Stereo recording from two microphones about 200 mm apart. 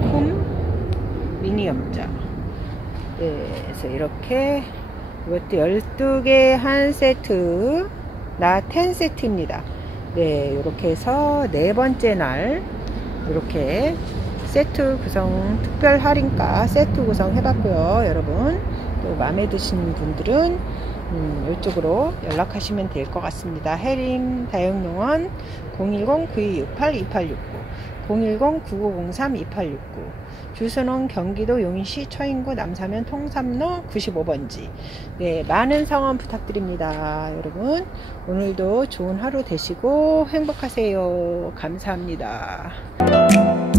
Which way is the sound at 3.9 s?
10° left (ahead or behind).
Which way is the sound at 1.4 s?
5° left (ahead or behind).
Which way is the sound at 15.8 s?
15° right (ahead or behind).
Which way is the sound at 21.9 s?
10° right (ahead or behind).